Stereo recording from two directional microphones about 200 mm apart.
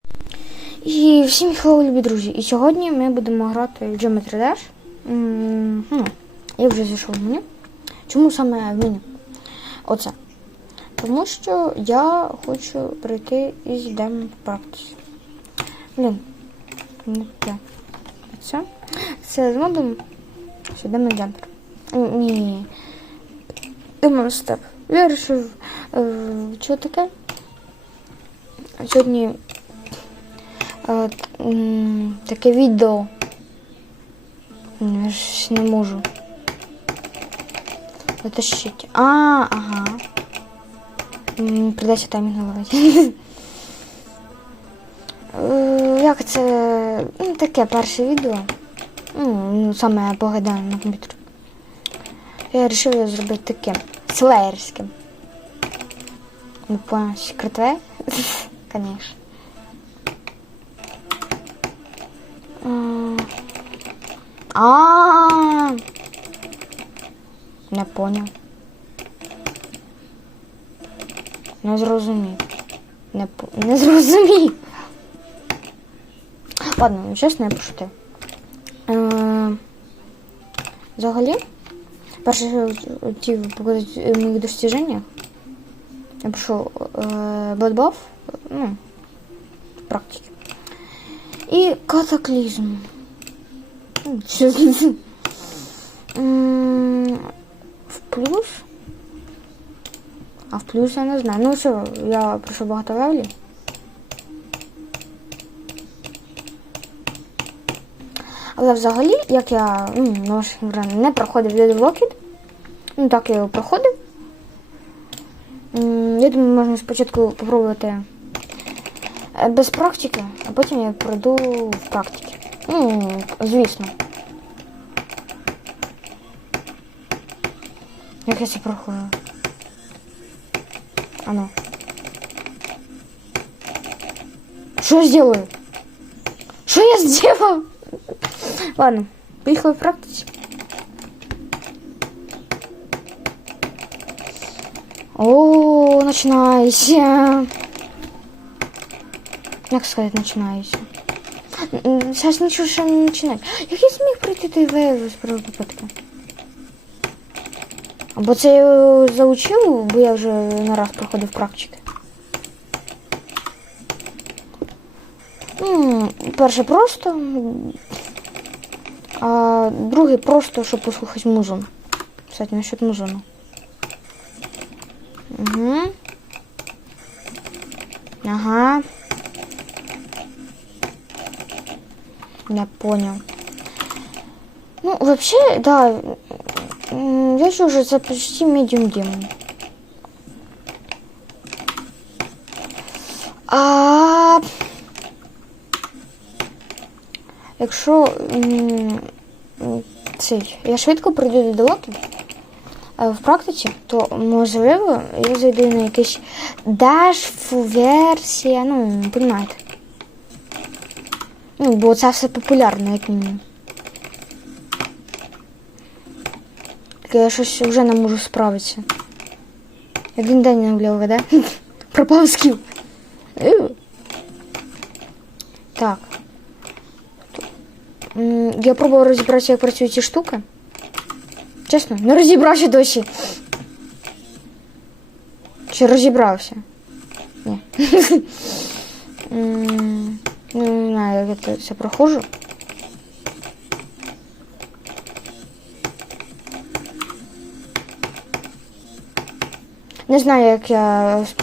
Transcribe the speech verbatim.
І всім хеллоу, любі друзі. І сьогодні ми будемо грати в Geometry Dash. М -м я вже зайшов в меню. Чому саме в меню? Оце. Тому що я хочу прийти із Diamond Practice. Блін. Не те. Це. Це з модом. Що, Diamond Jumper. Ні. Diamond Step. Я вирішив. Що таке? Сьогодні е, м, таке відео. Я ж не можу. Витащити. А, ага. Придеться таймінг говорити. Як це? Ну, таке перше відео. Ну, саме погадане на комп'ютері. Я вирішив його зробити таким. Слеєрським. Не понял, секретвей? Конечно. А, не понял. Не зрозумів. Не не зрозумів. Ладно, чесно, я пошутив. Взагалі, перше, що хотів показати в моїх достиженнях. Я пишу Bloodbath, ну, практики. І катаклізм. В плюс? А в плюс я не знаю. Ну все, я пройшов багато левелів. Але взагалі, як я ну, на ваших грах не проходив Dead Locked, ну так я його проходив. Я думаю, можна спочатку спробувати без практики, а потім я пройду в практиці. Ну, звісно. Як я це проходжу? А ну. Що я зроблю? Що я зробив? Ладно, поїхали в практиці. О, начинайся. Як сказати, начинайся? Зараз нічого ще не починати. Як я зміг пройти той вейв з першої попитки? Або це я заучив, бо я вже не раз проходив практики. Ну, перше просто, а другий просто, щоб послухати музон. Кстати, насчет музону. Угу. Ага. Я понял. Ну, вообще, да. Я же уже за почти медиум демон. А якщо цей, я швидко пройду до Locked в практиці, то можливо я зайду на якийсь Dash версія, ну, розумієте. Ну, бо це все популярно, як мінімум. Так я щось вже не можу справитися. Один день не гуляв, да? Пропав скіл. Так. Я пробував розібратися, як працюють ці штуки. Чесно, не розібрався досі. Чи розібрався? Ні. Не знаю, як я це проходжу. Не знаю, як я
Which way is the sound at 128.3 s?
5° right (ahead or behind).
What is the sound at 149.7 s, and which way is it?
Speech, 5° right (ahead or behind).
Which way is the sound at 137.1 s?
Centre (ahead or behind).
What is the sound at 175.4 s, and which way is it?
Speech, centre (ahead or behind).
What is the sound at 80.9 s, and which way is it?
Speech, 15° right (ahead or behind).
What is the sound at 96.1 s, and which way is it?
Speech, 15° right (ahead or behind).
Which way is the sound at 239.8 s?
Centre (ahead or behind).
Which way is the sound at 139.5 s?
10° right (ahead or behind).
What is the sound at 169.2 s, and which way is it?
Speech, 5° right (ahead or behind).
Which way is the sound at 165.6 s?
5° right (ahead or behind).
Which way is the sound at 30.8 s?
Centre (ahead or behind).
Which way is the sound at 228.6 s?
Centre (ahead or behind).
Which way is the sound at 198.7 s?
5° right (ahead or behind).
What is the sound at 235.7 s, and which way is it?
Speech, centre (ahead or behind).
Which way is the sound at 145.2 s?
5° right (ahead or behind).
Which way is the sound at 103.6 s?
55° right (ahead or behind).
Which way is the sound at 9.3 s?
20° right (ahead or behind).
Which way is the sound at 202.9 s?
Centre (ahead or behind).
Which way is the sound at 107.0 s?
50° right (ahead or behind).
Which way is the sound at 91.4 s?
15° right (ahead or behind).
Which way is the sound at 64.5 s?
Centre (ahead or behind).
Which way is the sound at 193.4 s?
Centre (ahead or behind).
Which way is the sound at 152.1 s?
5° right (ahead or behind).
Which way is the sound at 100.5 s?
15° right (ahead or behind).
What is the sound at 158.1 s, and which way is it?
Speech, centre (ahead or behind).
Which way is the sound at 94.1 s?
20° right (ahead or behind).